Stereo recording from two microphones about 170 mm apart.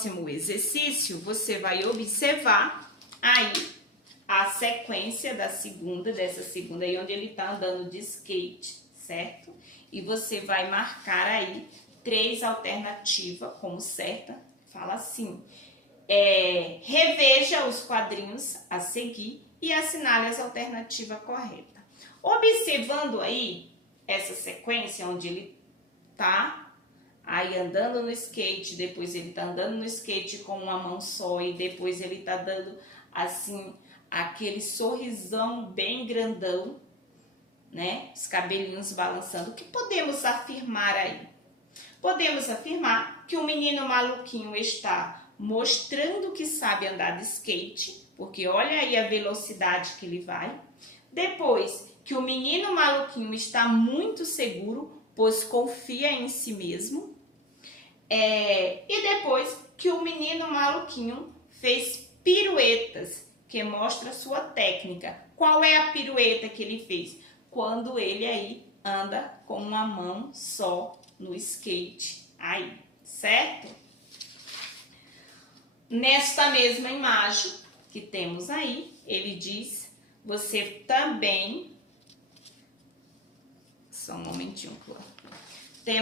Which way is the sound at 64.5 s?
50° left (ahead or behind).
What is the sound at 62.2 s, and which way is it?
A woman's voice, 55° left (ahead or behind).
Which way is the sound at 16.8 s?
45° left (ahead or behind).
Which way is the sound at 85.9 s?
50° left (ahead or behind).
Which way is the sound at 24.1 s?
50° left (ahead or behind).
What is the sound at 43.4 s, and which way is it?
A woman's voice, 50° left (ahead or behind).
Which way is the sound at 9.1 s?
50° left (ahead or behind).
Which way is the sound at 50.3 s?
50° left (ahead or behind).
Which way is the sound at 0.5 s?
65° left (ahead or behind).